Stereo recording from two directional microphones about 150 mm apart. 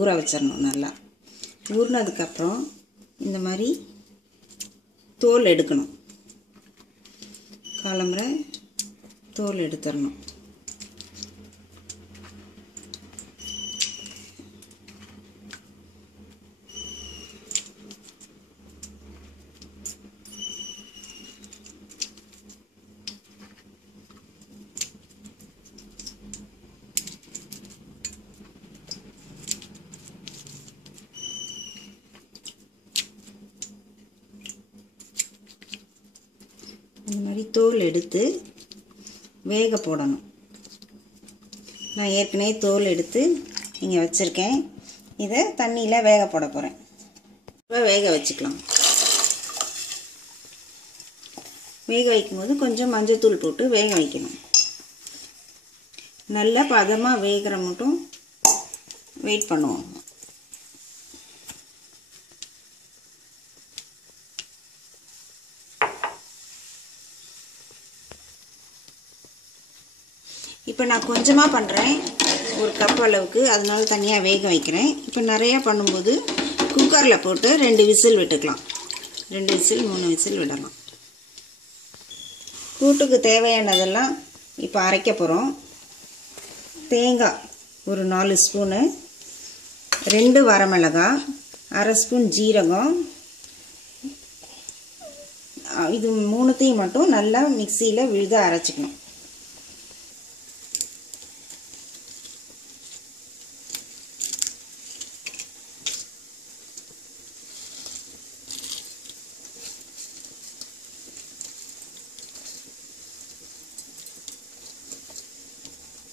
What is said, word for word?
ஊற வச்சிடணும். நல்லா ஊறினதுக்கப்புறம் இந்த மாதிரி தோல் எடுக்கணும். காலம்பரை தோல் எடுத்துடணும். இந்த மாதிரி தோல் எடுத்து வேக போடணும். நான் ஏற்கனவே தோல் எடுத்து இங்கே வச்சுருக்கேன். இதை தண்ணியில் வேக போட போகிறேன். இப்போ வேக வச்சுக்கலாம். வேக வைக்கும்போது கொஞ்சம் மஞ்சத்தூள் போட்டு வேக வைக்கணும். நல்லா பதமாக வேகிற மட்டும் வெயிட் பண்ணுவோம். இப்போ நான் கொஞ்சமாக பண்ணுறேன், ஒரு கப் அளவுக்கு, அதனால தனியாக வேக வைக்கிறேன். இப்போ நிறையா பண்ணும்போது குக்கரில் போட்டு ரெண்டு விசில் விட்டுக்கலாம். ரெண்டு விசில் மூணு விசில் விடலாம். கூட்டுக்கு தேவையானதெல்லாம் இப்போ அரைக்க போகிறோம். தேங்காய் ஒரு நாலு ஸ்பூனு, ரெண்டு வரமிளகாய், அரை ஸ்பூன் ஜீரகம், இது மூணுத்தையும் மட்டும் நல்லா மிக்சியில் விழுத அரைச்சிக்கணும்.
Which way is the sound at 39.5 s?
35° left (ahead or behind).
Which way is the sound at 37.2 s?
40° left (ahead or behind).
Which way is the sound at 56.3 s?
35° left (ahead or behind).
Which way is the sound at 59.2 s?
50° left (ahead or behind).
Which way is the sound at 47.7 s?
30° left (ahead or behind).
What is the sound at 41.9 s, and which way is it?
Speech, 40° left (ahead or behind).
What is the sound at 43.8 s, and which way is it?
Speech, 35° left (ahead or behind).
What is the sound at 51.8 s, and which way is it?
Speech, 35° left (ahead or behind).